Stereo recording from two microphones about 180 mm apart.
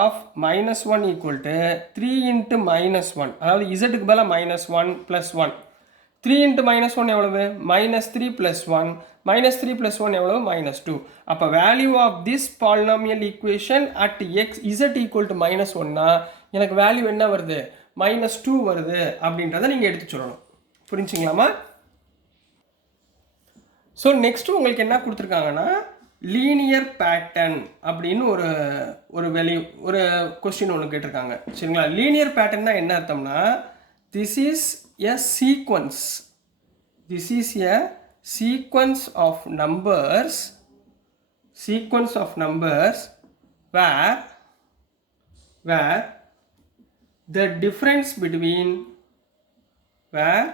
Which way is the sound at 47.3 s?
60° right (ahead or behind).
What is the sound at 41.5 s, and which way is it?
Speech, 60° right (ahead or behind).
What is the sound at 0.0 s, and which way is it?
Speech, 45° right (ahead or behind).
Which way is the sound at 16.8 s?
30° right (ahead or behind).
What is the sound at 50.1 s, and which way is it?
Speech, 60° right (ahead or behind).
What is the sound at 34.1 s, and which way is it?
Speech, 55° right (ahead or behind).